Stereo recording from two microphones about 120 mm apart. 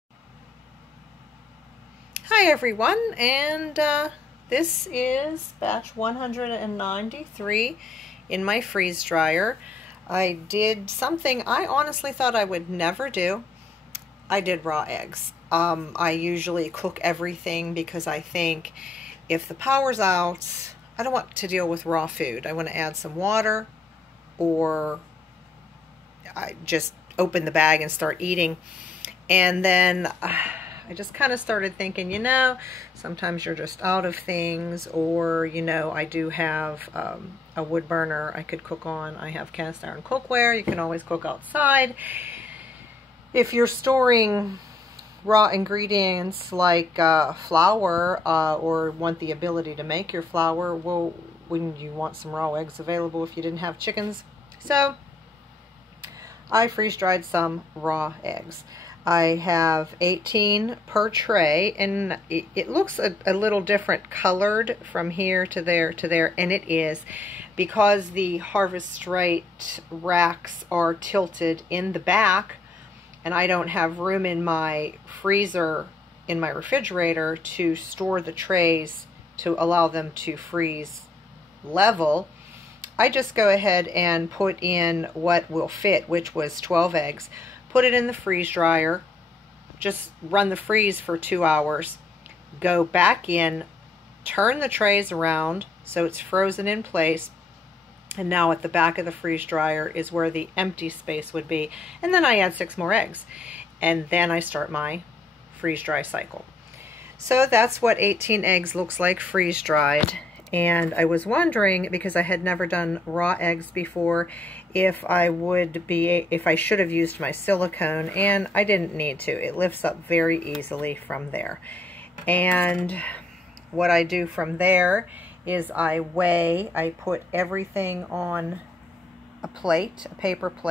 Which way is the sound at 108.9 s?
15° right (ahead or behind).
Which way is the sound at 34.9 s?
Centre (ahead or behind).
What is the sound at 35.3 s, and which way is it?
Speech, 20° right (ahead or behind).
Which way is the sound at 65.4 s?
15° right (ahead or behind).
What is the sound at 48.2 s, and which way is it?
Speech, 35° right (ahead or behind).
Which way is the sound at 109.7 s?
5° left (ahead or behind).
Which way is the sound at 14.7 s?
20° right (ahead or behind).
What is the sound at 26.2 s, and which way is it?
Speech, 15° right (ahead or behind).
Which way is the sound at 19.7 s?
25° right (ahead or behind).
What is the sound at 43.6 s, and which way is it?
Speech, 20° right (ahead or behind).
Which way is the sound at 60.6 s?
25° right (ahead or behind).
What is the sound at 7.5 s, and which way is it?
Speech, centre (ahead or behind).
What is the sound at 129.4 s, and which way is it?
Speech, 5° right (ahead or behind).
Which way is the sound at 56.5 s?
30° right (ahead or behind).